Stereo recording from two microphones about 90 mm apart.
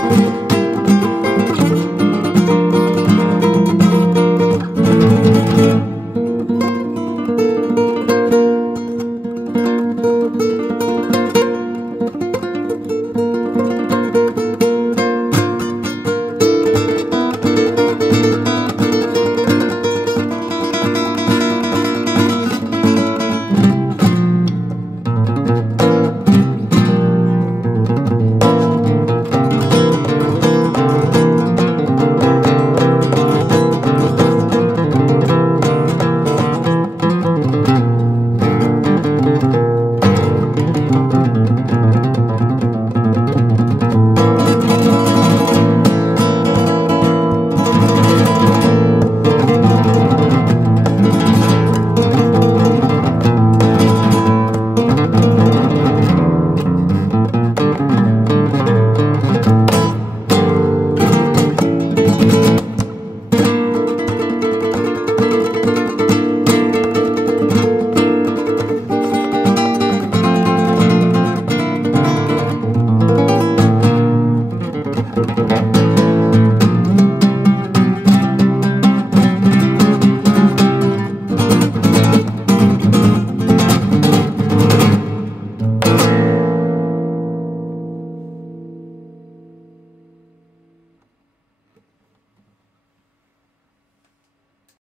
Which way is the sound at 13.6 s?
20° right (ahead or behind).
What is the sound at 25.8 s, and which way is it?
Music, 30° right (ahead or behind).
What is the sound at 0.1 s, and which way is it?
Music, 25° right (ahead or behind).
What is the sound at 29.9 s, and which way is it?
Music, 30° right (ahead or behind).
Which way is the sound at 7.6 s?
90° right.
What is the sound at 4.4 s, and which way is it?
Music, 25° right (ahead or behind).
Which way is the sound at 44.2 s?
25° right (ahead or behind).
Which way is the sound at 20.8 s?
25° right (ahead or behind).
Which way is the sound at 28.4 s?
40° right (ahead or behind).